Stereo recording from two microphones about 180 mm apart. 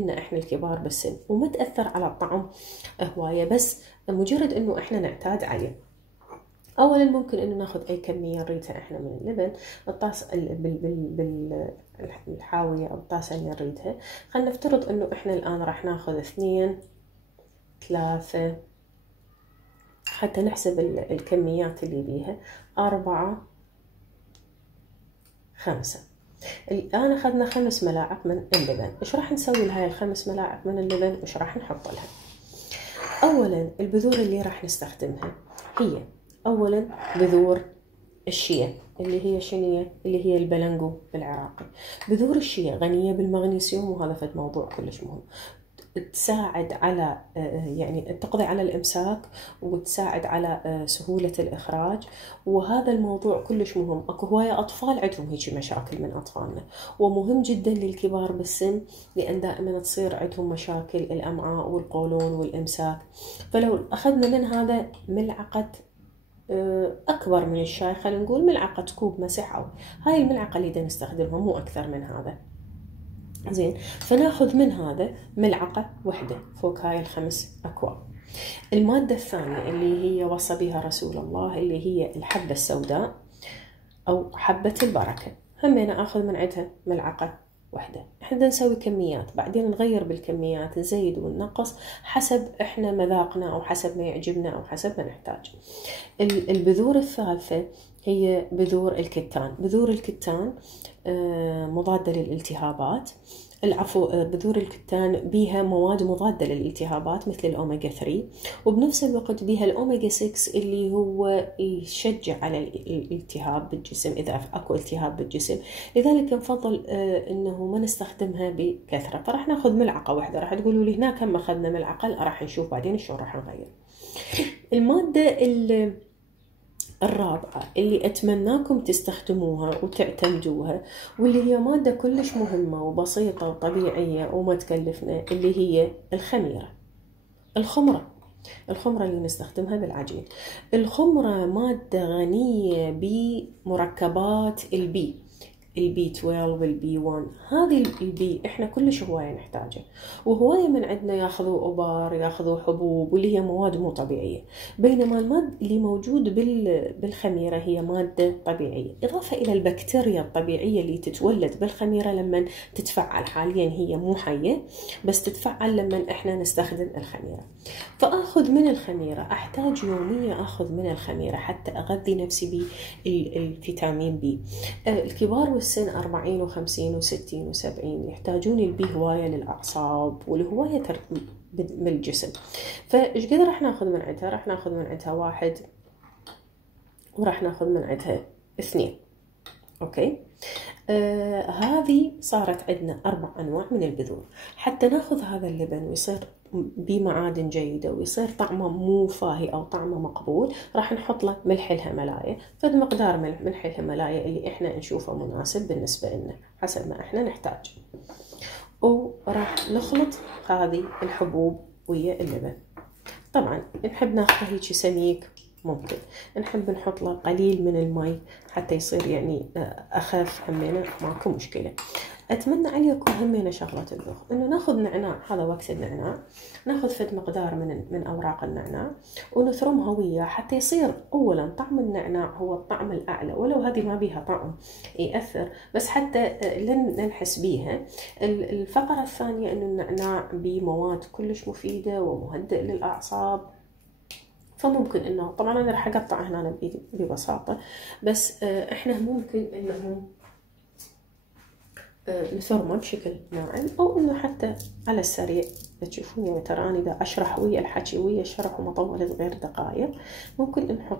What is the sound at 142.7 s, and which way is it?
Speech, 40° right (ahead or behind).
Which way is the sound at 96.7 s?
35° right (ahead or behind).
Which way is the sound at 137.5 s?
40° right (ahead or behind).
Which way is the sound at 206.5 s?
40° right (ahead or behind).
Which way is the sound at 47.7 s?
40° right (ahead or behind).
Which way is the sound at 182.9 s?
40° right (ahead or behind).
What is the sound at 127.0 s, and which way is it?
Speech, 40° right (ahead or behind).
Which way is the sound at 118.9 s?
40° right (ahead or behind).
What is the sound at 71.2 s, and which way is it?
A woman's voice, 40° right (ahead or behind).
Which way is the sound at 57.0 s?
35° right (ahead or behind).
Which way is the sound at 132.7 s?
40° right (ahead or behind).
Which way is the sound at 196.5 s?
35° right (ahead or behind).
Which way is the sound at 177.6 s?
40° right (ahead or behind).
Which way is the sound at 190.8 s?
45° right (ahead or behind).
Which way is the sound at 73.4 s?
35° right (ahead or behind).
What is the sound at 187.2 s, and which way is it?
Speech, 45° right (ahead or behind).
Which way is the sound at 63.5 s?
40° right (ahead or behind).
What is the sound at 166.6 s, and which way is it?
Speech, 50° right (ahead or behind).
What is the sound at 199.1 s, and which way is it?
A woman's voice, 40° right (ahead or behind).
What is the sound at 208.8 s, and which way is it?
A woman's voice, 45° right (ahead or behind).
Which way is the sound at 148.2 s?
45° right (ahead or behind).